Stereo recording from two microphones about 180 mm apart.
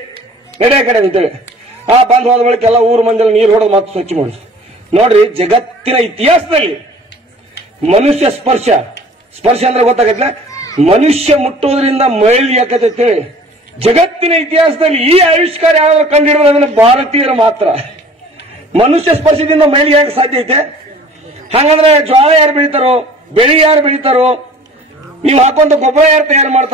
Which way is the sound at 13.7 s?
35° right (ahead or behind).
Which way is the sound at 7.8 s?
35° right (ahead or behind).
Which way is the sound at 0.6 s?
30° right (ahead or behind).